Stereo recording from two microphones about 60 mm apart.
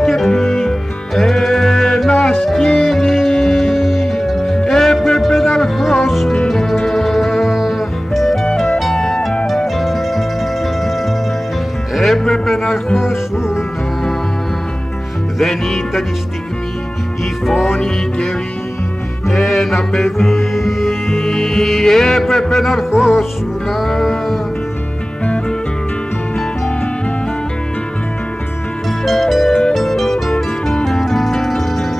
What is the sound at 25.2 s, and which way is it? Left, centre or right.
Music, centre.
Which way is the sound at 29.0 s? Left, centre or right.
Centre.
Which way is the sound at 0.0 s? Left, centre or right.
Centre.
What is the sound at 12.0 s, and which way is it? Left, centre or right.
Music, centre.